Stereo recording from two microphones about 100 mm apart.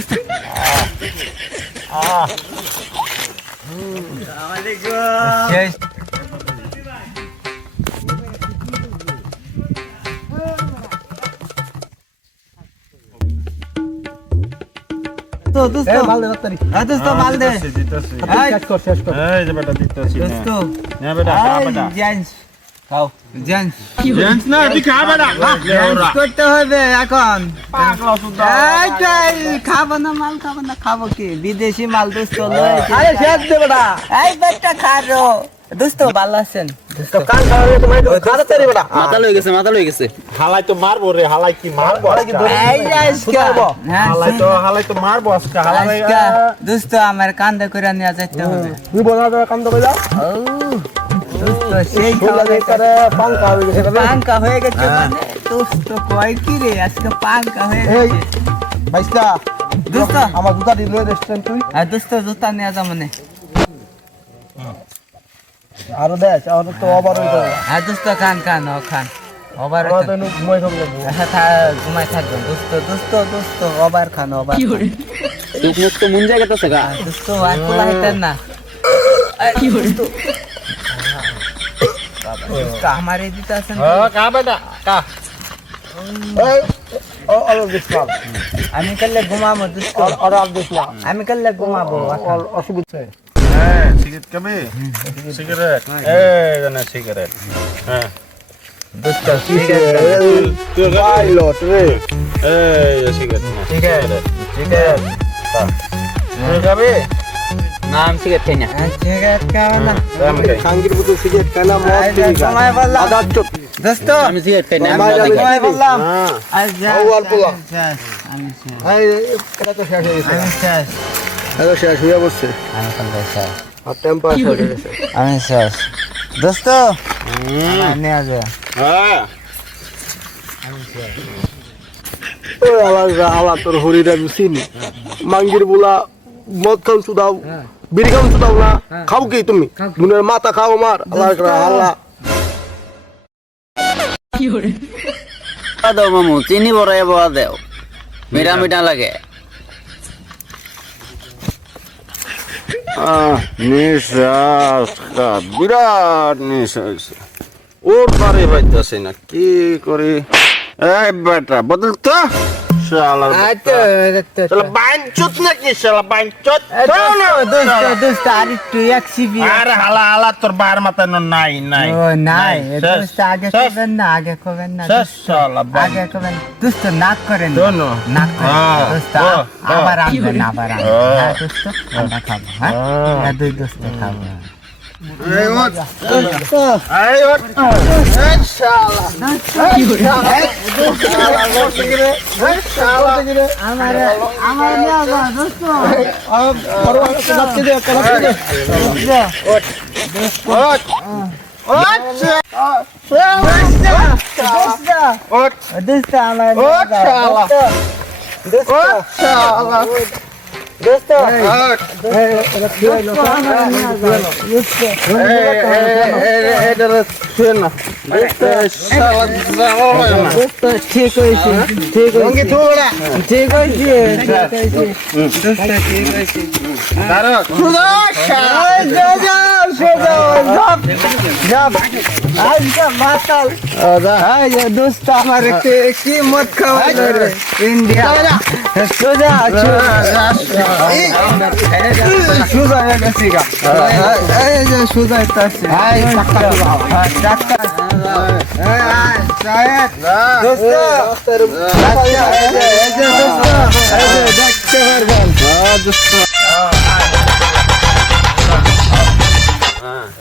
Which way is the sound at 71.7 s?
Centre (ahead or behind).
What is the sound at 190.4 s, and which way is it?
Speech, 5° right (ahead or behind).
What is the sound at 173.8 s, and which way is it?
Speech, 20° left (ahead or behind).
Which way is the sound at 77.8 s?
20° right (ahead or behind).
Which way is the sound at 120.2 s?
40° left (ahead or behind).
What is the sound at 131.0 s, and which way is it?
Speech, centre (ahead or behind).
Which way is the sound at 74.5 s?
Centre (ahead or behind).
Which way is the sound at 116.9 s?
65° left (ahead or behind).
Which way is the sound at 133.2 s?
15° right (ahead or behind).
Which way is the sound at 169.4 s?
15° right (ahead or behind).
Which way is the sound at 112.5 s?
Centre (ahead or behind).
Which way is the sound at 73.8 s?
35° right (ahead or behind).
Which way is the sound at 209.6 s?
15° left (ahead or behind).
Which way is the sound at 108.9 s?
Centre (ahead or behind).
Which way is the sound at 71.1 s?
5° right (ahead or behind).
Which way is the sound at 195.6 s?
Centre (ahead or behind).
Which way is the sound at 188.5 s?
15° left (ahead or behind).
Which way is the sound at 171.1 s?
5° right (ahead or behind).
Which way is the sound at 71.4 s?
15° right (ahead or behind).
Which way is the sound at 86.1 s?
5° left (ahead or behind).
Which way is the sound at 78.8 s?
25° left (ahead or behind).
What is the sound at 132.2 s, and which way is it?
Dog, centre (ahead or behind).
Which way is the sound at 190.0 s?
15° left (ahead or behind).